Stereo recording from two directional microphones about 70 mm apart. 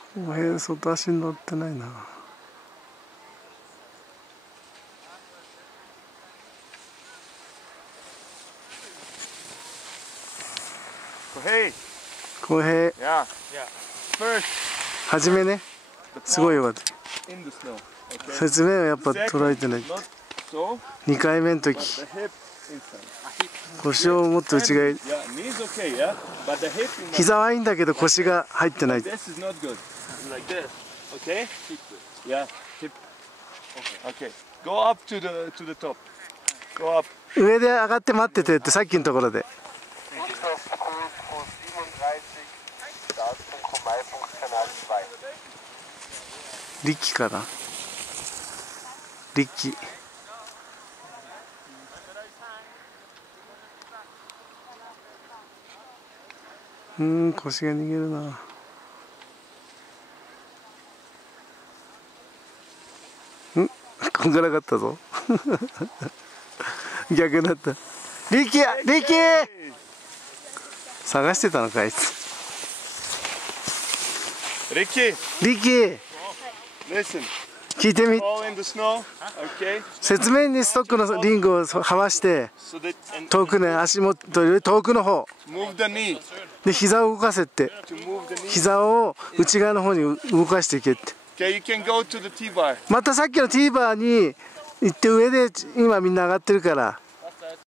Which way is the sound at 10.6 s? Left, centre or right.
Left.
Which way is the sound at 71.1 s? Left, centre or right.
Left.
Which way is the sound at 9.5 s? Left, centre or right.
Centre.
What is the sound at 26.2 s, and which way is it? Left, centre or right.
Speech, left.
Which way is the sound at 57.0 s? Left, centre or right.
Left.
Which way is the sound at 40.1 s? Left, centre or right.
Left.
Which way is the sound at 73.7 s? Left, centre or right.
Left.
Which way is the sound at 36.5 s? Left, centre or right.
Centre.